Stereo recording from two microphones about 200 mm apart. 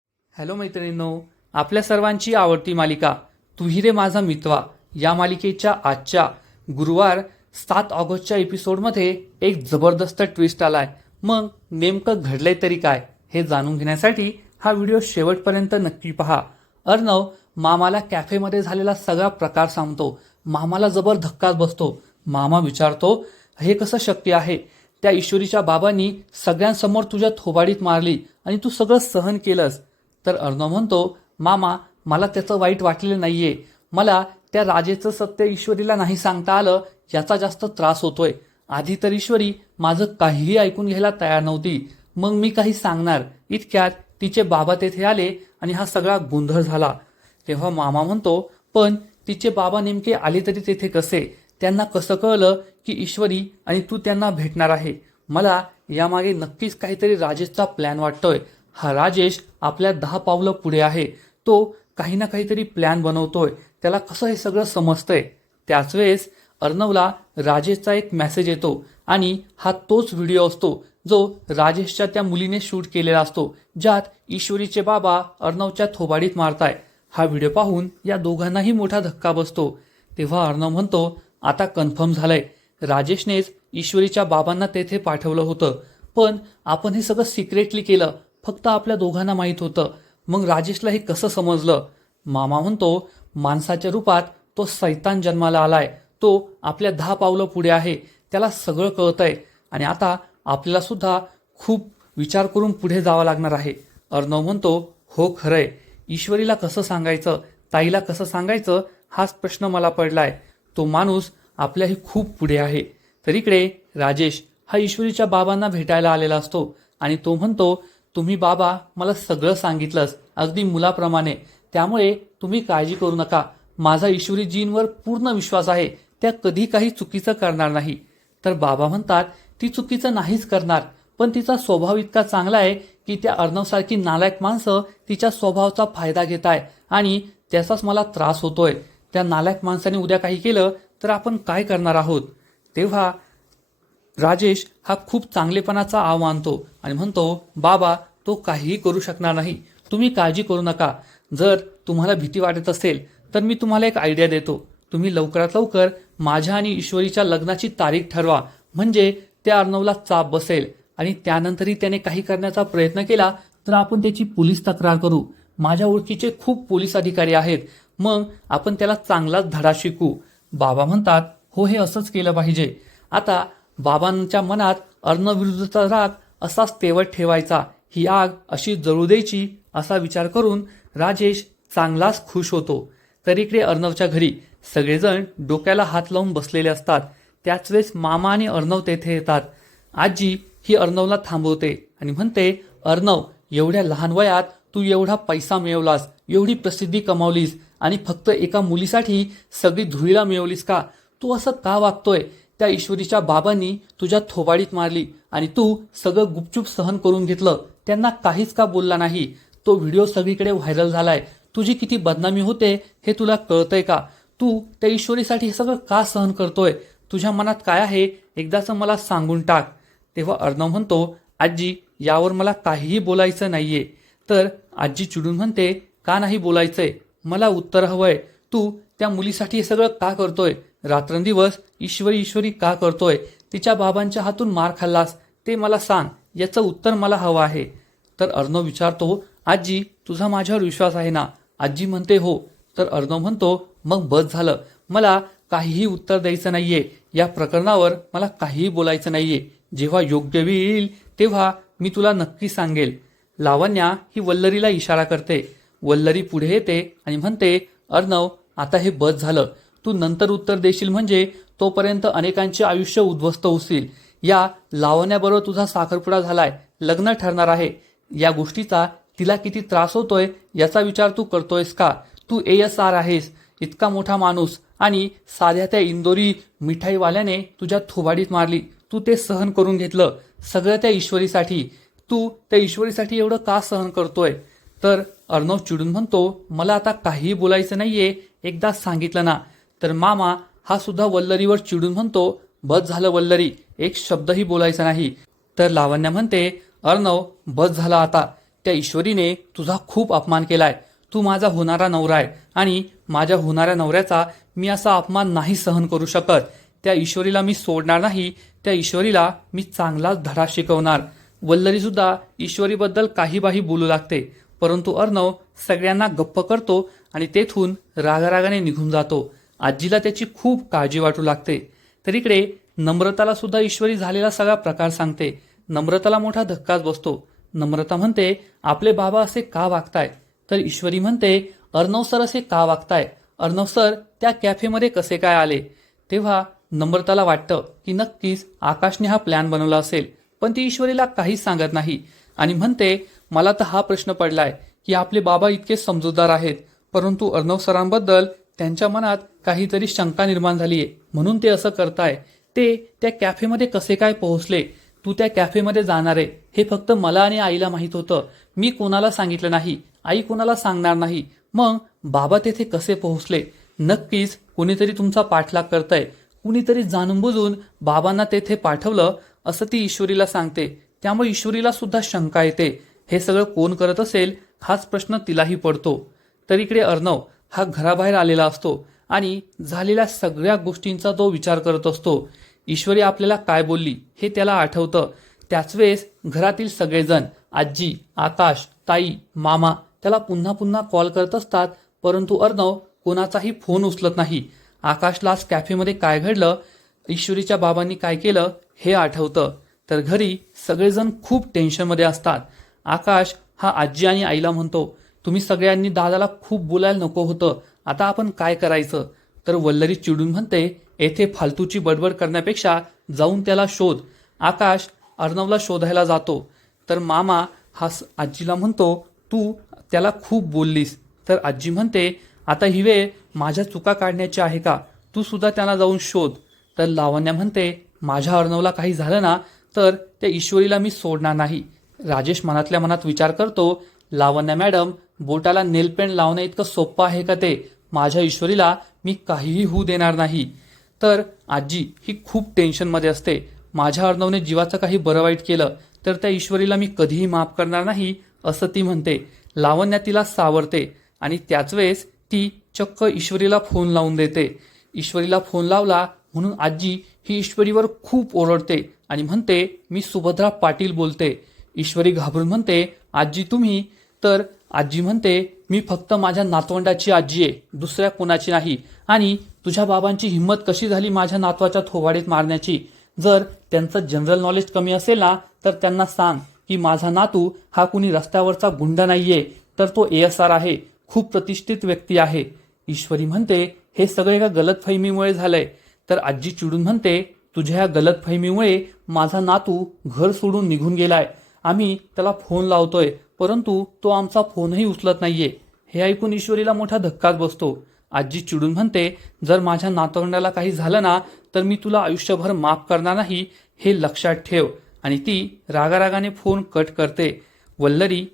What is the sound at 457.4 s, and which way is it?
Speech, centre (ahead or behind).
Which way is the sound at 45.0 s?
5° left (ahead or behind).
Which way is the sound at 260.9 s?
Centre (ahead or behind).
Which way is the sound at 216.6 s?
Centre (ahead or behind).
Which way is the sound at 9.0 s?
20° right (ahead or behind).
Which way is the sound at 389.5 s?
Centre (ahead or behind).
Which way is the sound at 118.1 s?
30° right (ahead or behind).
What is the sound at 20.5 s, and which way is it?
Speech, 20° right (ahead or behind).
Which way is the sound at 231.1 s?
Centre (ahead or behind).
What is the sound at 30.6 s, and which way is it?
Speech, centre (ahead or behind).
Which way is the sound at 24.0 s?
20° right (ahead or behind).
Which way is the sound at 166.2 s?
30° right (ahead or behind).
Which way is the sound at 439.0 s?
30° right (ahead or behind).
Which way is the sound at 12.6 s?
20° right (ahead or behind).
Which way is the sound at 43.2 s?
5° left (ahead or behind).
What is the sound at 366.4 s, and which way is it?
A man's voice, 15° right (ahead or behind).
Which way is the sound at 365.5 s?
25° right (ahead or behind).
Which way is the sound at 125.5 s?
20° right (ahead or behind).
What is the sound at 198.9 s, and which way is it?
Speech, 20° right (ahead or behind).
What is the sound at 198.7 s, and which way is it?
Speech, centre (ahead or behind).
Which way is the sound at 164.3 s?
10° right (ahead or behind).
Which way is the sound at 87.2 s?
25° right (ahead or behind).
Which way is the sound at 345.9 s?
30° right (ahead or behind).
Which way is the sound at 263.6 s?
20° right (ahead or behind).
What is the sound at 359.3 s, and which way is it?
Speech, centre (ahead or behind).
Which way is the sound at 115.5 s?
Centre (ahead or behind).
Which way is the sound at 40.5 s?
25° right (ahead or behind).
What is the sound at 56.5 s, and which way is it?
Speech, 15° right (ahead or behind).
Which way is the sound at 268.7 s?
20° right (ahead or behind).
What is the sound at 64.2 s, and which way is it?
Speech, 15° right (ahead or behind).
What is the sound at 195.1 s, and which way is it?
Speech, 20° right (ahead or behind).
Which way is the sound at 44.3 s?
20° right (ahead or behind).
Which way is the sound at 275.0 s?
20° right (ahead or behind).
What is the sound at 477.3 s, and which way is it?
Speech, 20° right (ahead or behind).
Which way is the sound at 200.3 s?
Centre (ahead or behind).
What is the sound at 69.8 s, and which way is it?
Speech, centre (ahead or behind).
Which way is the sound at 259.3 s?
25° right (ahead or behind).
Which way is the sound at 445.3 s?
25° right (ahead or behind).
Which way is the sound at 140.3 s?
5° left (ahead or behind).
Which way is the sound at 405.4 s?
Centre (ahead or behind).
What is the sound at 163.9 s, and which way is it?
Speech, 35° right (ahead or behind).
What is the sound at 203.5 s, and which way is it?
Speech, 5° left (ahead or behind).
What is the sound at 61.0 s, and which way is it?
Speech, 5° left (ahead or behind).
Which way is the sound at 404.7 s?
10° right (ahead or behind).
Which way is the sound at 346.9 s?
5° right (ahead or behind).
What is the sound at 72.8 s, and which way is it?
Speech, 20° right (ahead or behind).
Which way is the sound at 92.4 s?
Centre (ahead or behind).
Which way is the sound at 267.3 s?
20° right (ahead or behind).